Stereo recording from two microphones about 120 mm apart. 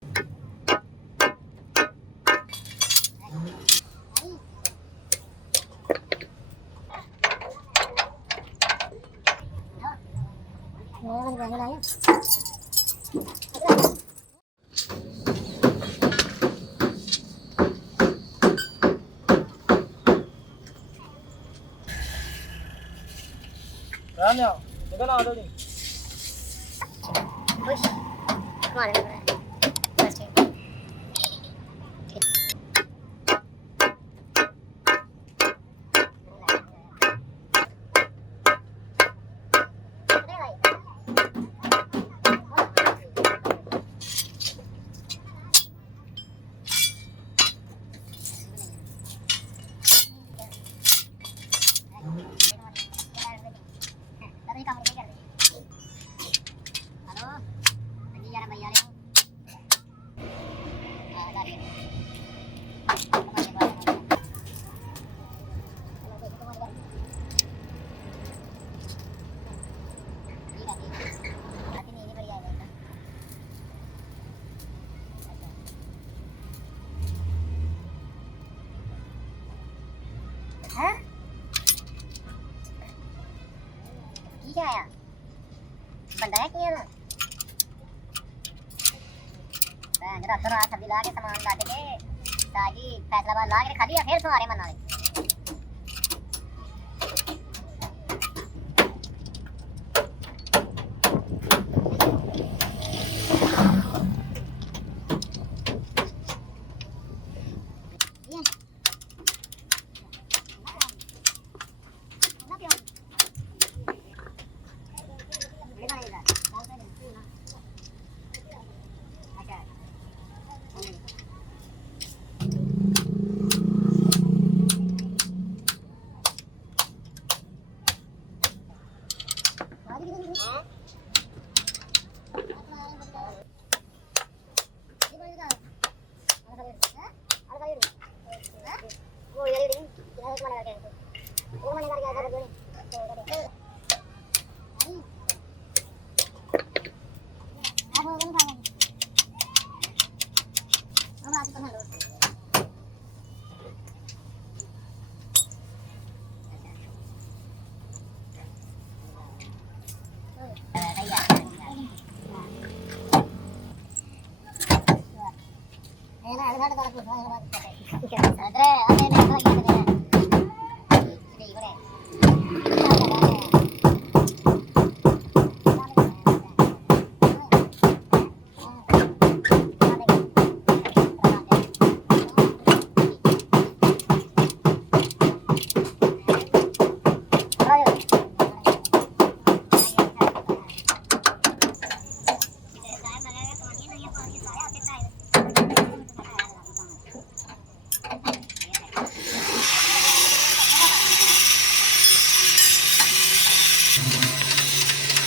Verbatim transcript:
Ano? Teka lang daw din. Push. Kumari na. Kasi. Hah? Iya ya? Bandayaknya lah. Nah, जरा थोड़ा सब्जी ला के सामान ला के ताजी फैसलाबाद ला के खाली फिर सारे मना ले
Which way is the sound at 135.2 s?
30° right (ahead or behind).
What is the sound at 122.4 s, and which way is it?
Vehicle, 30° right (ahead or behind).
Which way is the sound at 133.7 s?
Centre (ahead or behind).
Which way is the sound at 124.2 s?
55° left (ahead or behind).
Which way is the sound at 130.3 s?
45° right (ahead or behind).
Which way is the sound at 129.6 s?
25° right (ahead or behind).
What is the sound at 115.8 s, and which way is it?
Keys jangling, 15° right (ahead or behind).